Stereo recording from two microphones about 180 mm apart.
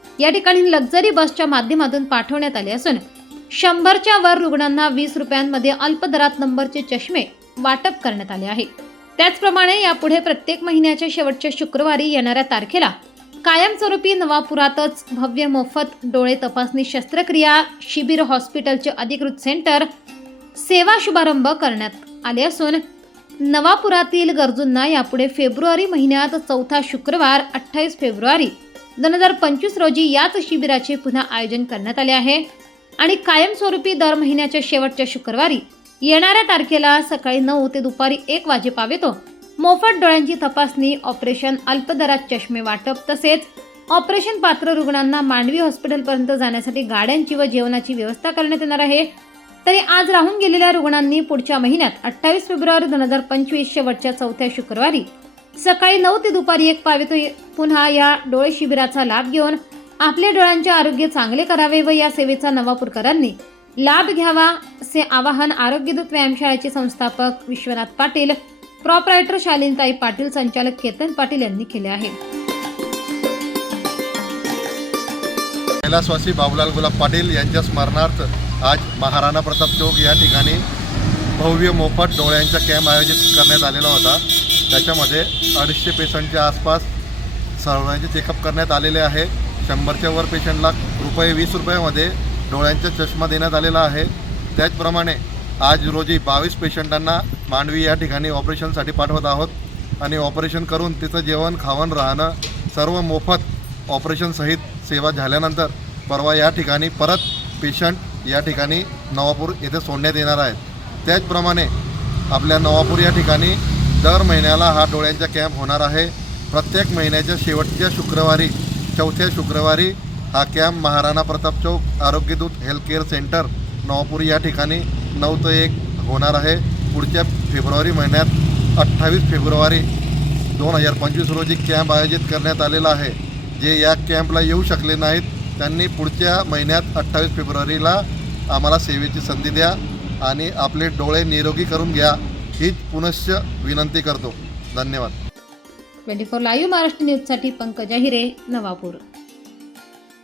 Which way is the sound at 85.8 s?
10° right (ahead or behind).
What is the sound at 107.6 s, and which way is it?
Speech, 15° right (ahead or behind).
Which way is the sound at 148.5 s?
Centre (ahead or behind).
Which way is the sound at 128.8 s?
15° right (ahead or behind).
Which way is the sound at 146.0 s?
20° left (ahead or behind).